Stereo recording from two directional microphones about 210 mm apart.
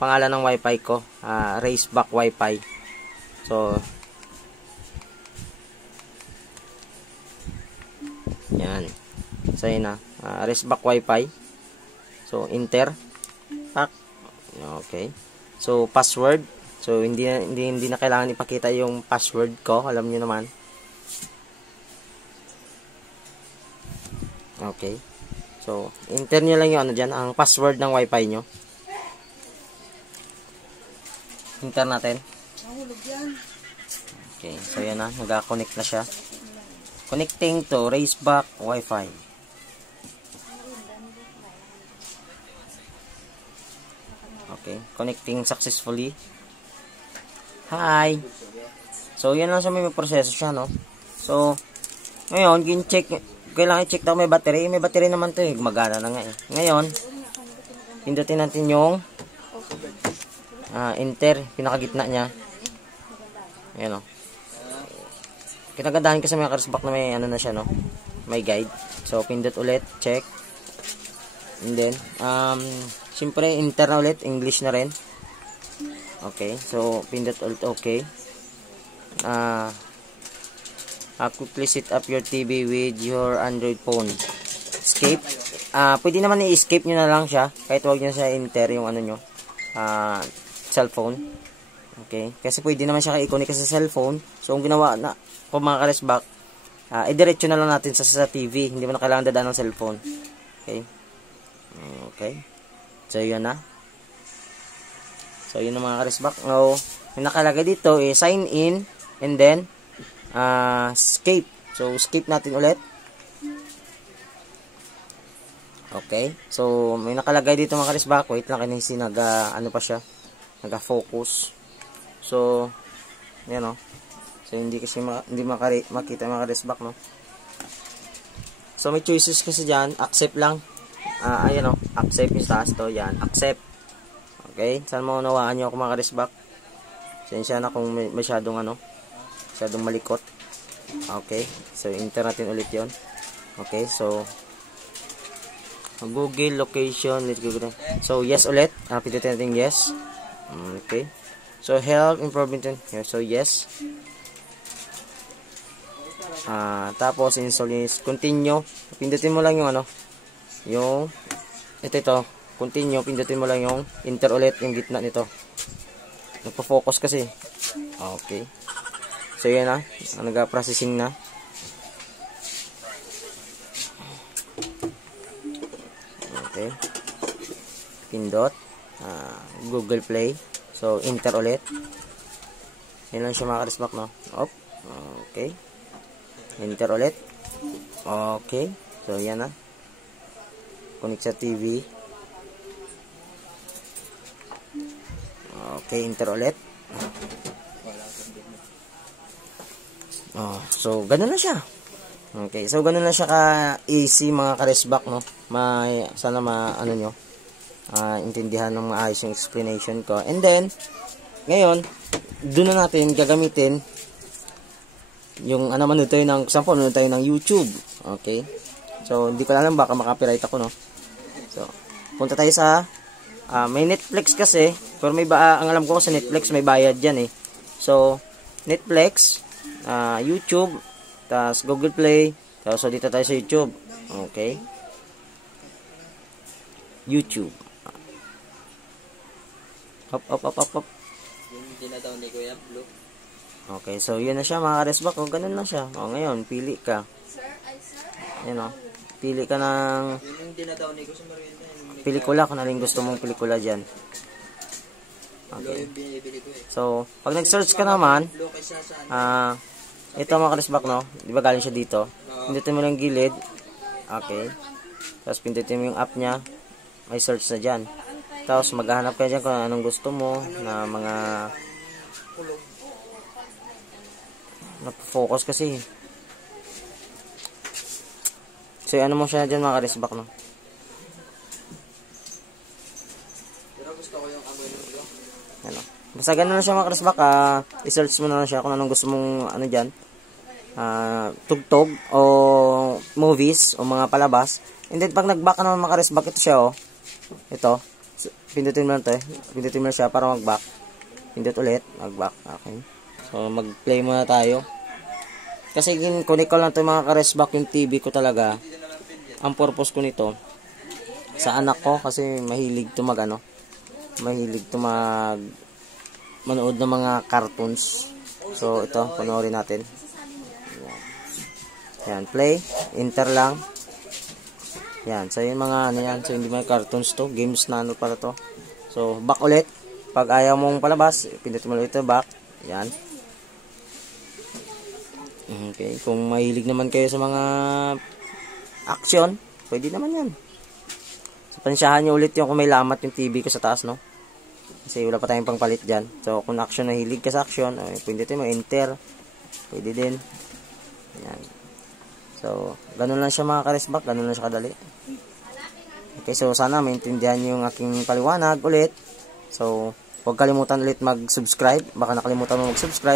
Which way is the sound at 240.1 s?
5° right (ahead or behind).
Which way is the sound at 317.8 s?
15° right (ahead or behind).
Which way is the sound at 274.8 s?
10° right (ahead or behind).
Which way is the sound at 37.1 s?
5° right (ahead or behind).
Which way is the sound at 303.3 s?
30° right (ahead or behind).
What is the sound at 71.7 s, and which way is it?
Speech, 20° right (ahead or behind).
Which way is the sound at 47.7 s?
5° right (ahead or behind).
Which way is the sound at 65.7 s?
5° right (ahead or behind).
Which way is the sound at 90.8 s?
5° right (ahead or behind).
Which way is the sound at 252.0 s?
10° right (ahead or behind).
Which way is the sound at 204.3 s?
15° right (ahead or behind).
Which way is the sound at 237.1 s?
10° right (ahead or behind).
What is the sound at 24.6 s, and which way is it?
Speech, 5° right (ahead or behind).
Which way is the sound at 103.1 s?
10° right (ahead or behind).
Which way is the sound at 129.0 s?
20° right (ahead or behind).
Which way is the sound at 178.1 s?
10° right (ahead or behind).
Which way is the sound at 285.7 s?
10° right (ahead or behind).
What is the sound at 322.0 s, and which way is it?
Speech, 15° right (ahead or behind).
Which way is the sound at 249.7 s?
10° right (ahead or behind).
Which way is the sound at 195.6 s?
10° right (ahead or behind).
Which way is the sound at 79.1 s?
5° right (ahead or behind).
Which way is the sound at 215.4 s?
20° right (ahead or behind).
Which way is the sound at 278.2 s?
10° right (ahead or behind).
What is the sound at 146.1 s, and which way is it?
Speech, 5° right (ahead or behind).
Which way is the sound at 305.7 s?
20° right (ahead or behind).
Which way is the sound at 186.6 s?
10° right (ahead or behind).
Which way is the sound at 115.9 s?
15° right (ahead or behind).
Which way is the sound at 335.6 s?
35° right (ahead or behind).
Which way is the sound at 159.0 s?
10° right (ahead or behind).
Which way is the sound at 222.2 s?
15° right (ahead or behind).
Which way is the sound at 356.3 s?
15° right (ahead or behind).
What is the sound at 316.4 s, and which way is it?
Speech, 30° right (ahead or behind).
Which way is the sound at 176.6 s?
10° right (ahead or behind).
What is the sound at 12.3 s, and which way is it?
Speech, 5° right (ahead or behind).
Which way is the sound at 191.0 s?
15° right (ahead or behind).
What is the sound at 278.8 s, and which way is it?
Speech, 10° right (ahead or behind).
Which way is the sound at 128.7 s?
10° right (ahead or behind).